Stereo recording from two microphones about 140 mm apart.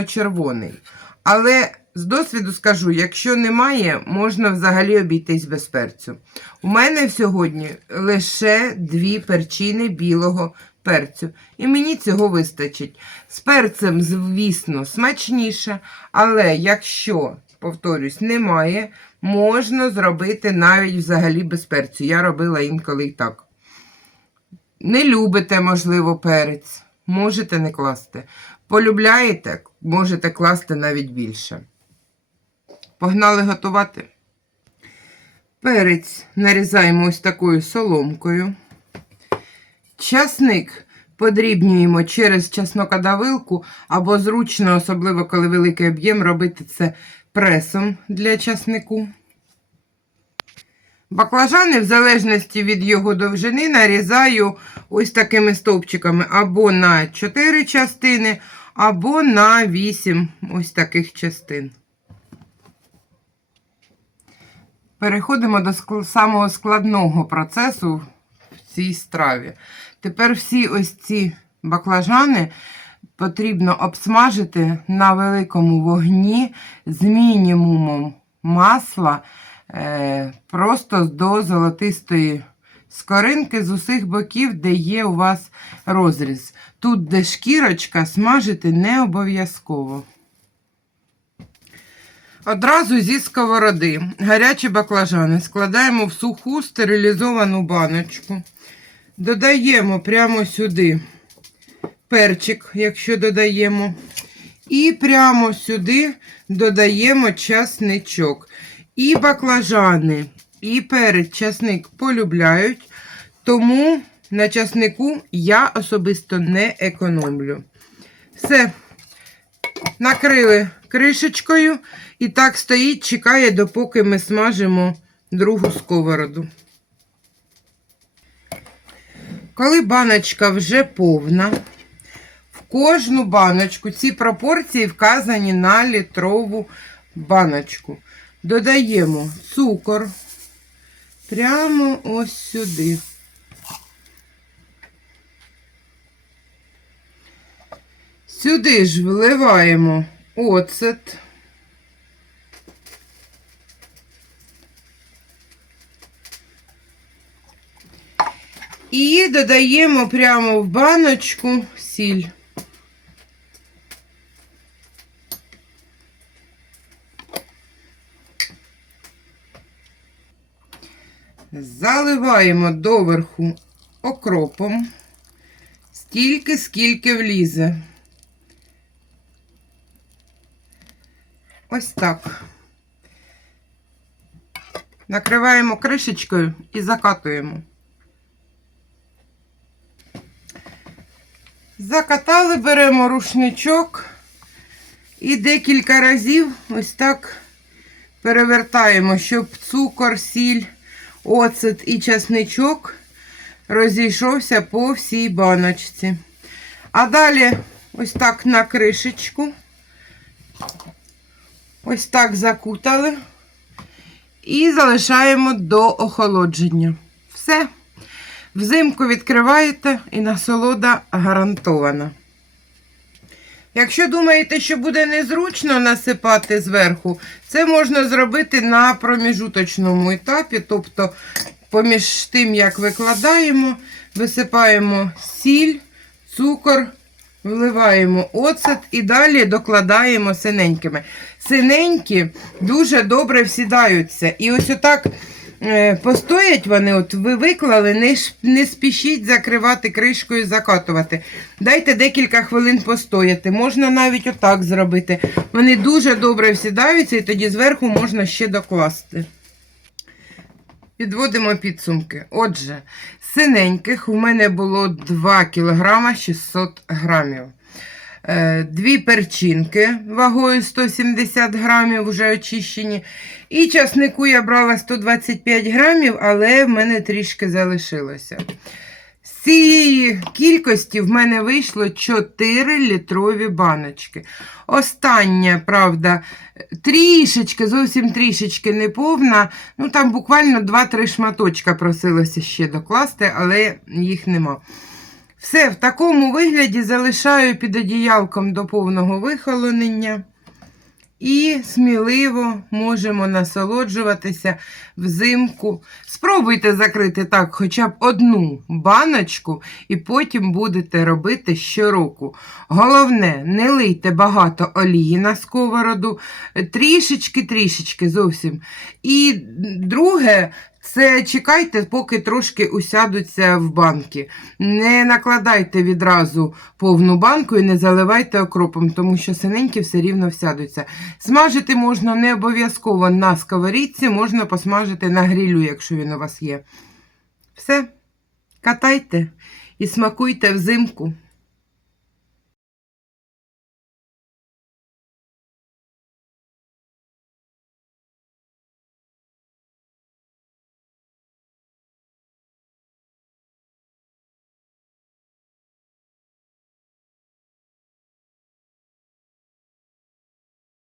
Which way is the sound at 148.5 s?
35° left (ahead or behind).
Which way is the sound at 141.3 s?
25° left (ahead or behind).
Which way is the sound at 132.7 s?
25° left (ahead or behind).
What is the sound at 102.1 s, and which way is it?
Speech, 15° left (ahead or behind).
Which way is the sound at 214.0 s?
Centre (ahead or behind).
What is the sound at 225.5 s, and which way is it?
Speech, centre (ahead or behind).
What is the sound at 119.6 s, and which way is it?
Dishes, 25° left (ahead or behind).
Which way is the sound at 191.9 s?
20° left (ahead or behind).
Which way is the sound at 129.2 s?
10° left (ahead or behind).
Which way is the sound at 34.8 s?
20° left (ahead or behind).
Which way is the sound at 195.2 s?
15° left (ahead or behind).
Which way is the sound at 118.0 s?
5° left (ahead or behind).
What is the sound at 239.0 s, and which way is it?
Speech, 20° left (ahead or behind).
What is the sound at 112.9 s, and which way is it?
Speech, 10° left (ahead or behind).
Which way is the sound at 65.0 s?
15° left (ahead or behind).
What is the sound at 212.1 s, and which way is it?
Speech, 10° left (ahead or behind).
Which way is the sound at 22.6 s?
15° right (ahead or behind).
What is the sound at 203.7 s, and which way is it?
Speech, 20° left (ahead or behind).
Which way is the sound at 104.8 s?
30° left (ahead or behind).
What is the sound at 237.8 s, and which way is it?
Speech, 35° left (ahead or behind).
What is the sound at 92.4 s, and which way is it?
Speech, 5° left (ahead or behind).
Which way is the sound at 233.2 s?
30° left (ahead or behind).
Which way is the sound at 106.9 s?
25° left (ahead or behind).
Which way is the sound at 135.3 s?
15° left (ahead or behind).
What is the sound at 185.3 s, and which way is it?
Speech, 5° left (ahead or behind).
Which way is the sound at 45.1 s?
20° left (ahead or behind).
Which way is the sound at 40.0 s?
20° left (ahead or behind).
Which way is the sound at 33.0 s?
5° right (ahead or behind).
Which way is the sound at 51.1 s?
20° left (ahead or behind).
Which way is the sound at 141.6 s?
35° left (ahead or behind).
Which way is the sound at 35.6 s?
15° left (ahead or behind).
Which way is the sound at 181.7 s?
20° left (ahead or behind).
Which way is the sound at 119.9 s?
5° left (ahead or behind).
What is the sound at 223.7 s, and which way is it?
Speech, 20° left (ahead or behind).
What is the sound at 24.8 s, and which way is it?
Speech, 20° right (ahead or behind).